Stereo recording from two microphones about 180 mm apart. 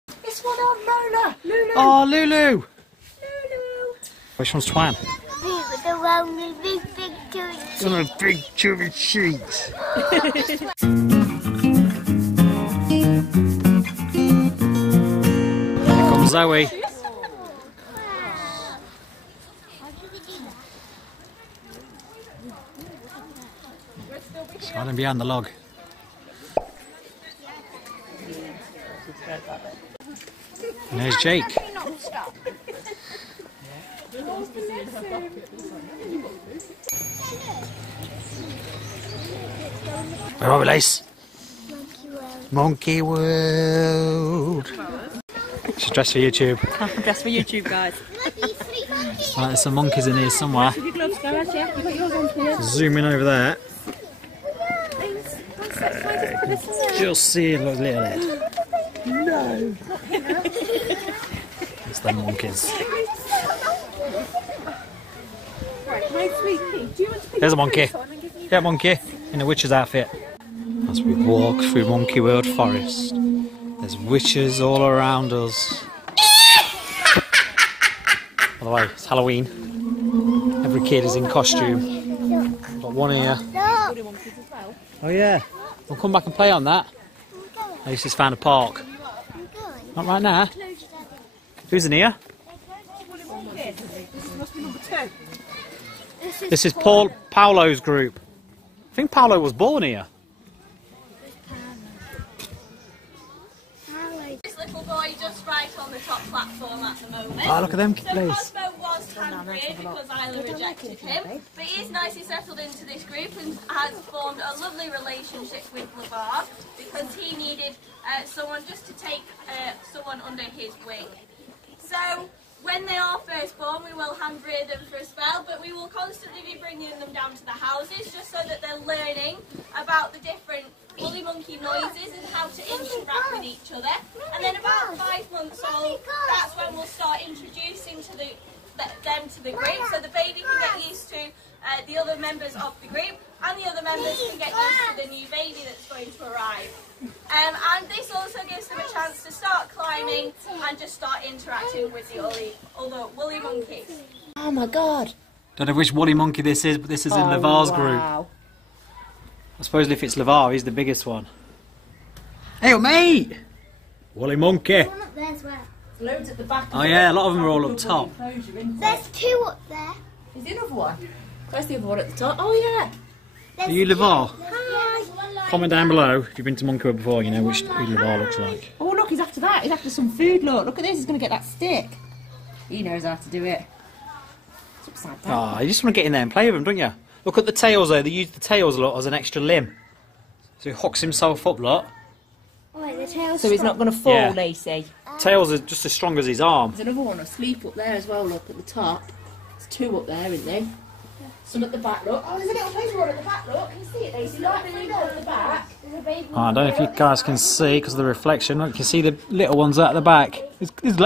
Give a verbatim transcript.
This one on Lola. Lulu. Oh, Lulu. Lulu. Which one's Twan? The one with big, big chubby cheeks. One with big chubby cheeks. Here comes Zoe. She's hiding behind the log. And there's Jake. Where are we, Lace? Monkey World. Monkey World. She's dressed for YouTube. I'm dressed for YouTube, guys. Right, there's some monkeys in here somewhere. Zoom in over there. Uh, just see a little head. No. It's them monkeys. There's a monkey. Yeah, monkey in a witch's outfit. As we walk through Monkey World Forest, there's witches all around us. By the way, it's Halloween. Every kid is in costume. Got one here. Oh yeah, we'll come back and play on that. Lucy's found a park. Not right now. Who's in here? This is Paul Paolo's group. I think Paolo was born here. This little boy just right on the top platform at the moment. Oh, look at them, please. So Cosmo was hand-reared because Isla rejected him, but he's nicely settled into this group and has formed a lovely relationship with LeVar because he needed uh, someone just to take uh, someone under his wing. So when they are first born, we will hand-rear them for a spell, but we will constantly be bringing them down to the houses just so that they're learning about the different woolly monkey noises and how to interact with each other. And then about five months old, that's when we'll start introducing to the, them to the group, so the baby can get used to uh, the other members of the group, and the other members can get used to the new baby that's going to arrive. Um, and this also gives them a chance to start climbing and just start interacting with the other, other woolly monkeys. Oh my god! Don't know which woolly monkey this is, but this is in oh, LeVar's wow. group. I suppose if it's LeVar, he's the biggest one. Hey, mate! Woolly monkey! One up there as well. Loads at the back. Oh yeah, a lot of them are all up top. There's two up there. Is the other one? Where's the other one at the top? Oh yeah. There's are you LeVar? Hi. Comment down below if you've been to Monkey World before, you know which who LeVar looks like. Oh look, he's after that. He's after some food. Look, look at this. He's going to get that stick. He knows how to do it. It's upside down. Ah, oh, you just want to get in there and play with them, don't you? Look at the tails though. They use the tails a lot as an extra limb. So he hooks himself up, lot. Oh, wait, the tail's so strong. He's not going to fall, yeah. Lacey. Uh, tails are just as strong as his arm. There's another one asleep up there as well. Look at the top. There's two up there, isn't there? Some at the back, look. Oh, there's a little baby one at the back, look. Can you see it, Daisy? Like the window at the back. There's a baby one. Oh, I don't know if you guys can see because of the reflection. Look, you can see the little ones out the back. It's, it's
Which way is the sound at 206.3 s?
5° right (ahead or behind).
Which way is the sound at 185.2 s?
Centre (ahead or behind).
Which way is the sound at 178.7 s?
40° left (ahead or behind).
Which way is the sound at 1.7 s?
5° left (ahead or behind).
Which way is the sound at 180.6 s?
30° left (ahead or behind).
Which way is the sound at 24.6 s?
Centre (ahead or behind).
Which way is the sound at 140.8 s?
15° right (ahead or behind).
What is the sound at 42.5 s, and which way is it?
Mantra, centre (ahead or behind).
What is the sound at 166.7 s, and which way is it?
Speech, centre (ahead or behind).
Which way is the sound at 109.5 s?
35° right (ahead or behind).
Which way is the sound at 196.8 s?
50° left (ahead or behind).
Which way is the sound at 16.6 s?
35° left (ahead or behind).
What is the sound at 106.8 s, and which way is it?
A woman's voice, 35° right (ahead or behind).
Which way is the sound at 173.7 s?
5° left (ahead or behind).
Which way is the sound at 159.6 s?
5° right (ahead or behind).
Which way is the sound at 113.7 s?
5° right (ahead or behind).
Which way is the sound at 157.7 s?
45° left (ahead or behind).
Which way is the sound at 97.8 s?
15° left (ahead or behind).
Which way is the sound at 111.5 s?
10° right (ahead or behind).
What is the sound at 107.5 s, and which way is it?
Speech, 25° left (ahead or behind).